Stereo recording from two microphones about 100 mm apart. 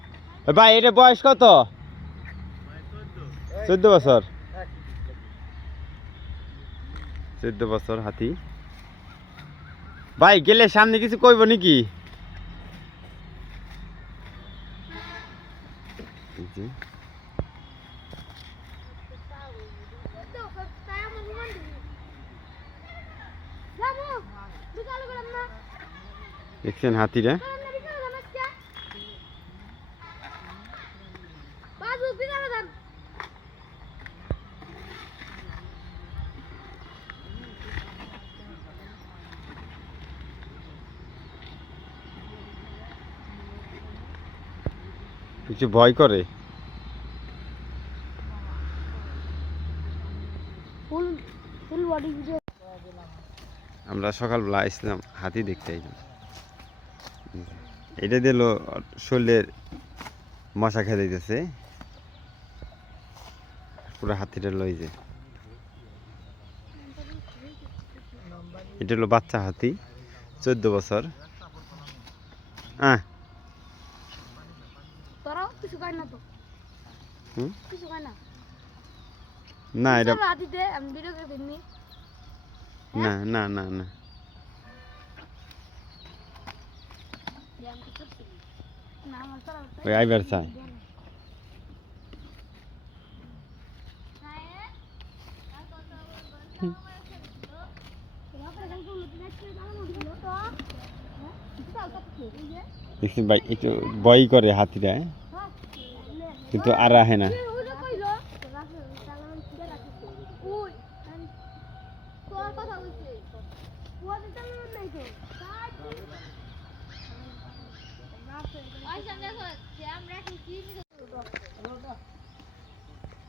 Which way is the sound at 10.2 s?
40° right (ahead or behind).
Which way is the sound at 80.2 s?
25° left (ahead or behind).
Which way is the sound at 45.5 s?
35° right (ahead or behind).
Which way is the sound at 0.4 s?
45° right (ahead or behind).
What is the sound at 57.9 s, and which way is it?
Speech, 20° right (ahead or behind).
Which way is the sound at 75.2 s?
20° left (ahead or behind).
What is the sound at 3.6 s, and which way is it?
A man's voice, 45° right (ahead or behind).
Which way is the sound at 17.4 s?
40° right (ahead or behind).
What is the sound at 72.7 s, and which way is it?
Speech, 30° right (ahead or behind).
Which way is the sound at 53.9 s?
15° right (ahead or behind).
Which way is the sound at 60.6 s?
25° right (ahead or behind).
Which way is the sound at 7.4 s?
10° right (ahead or behind).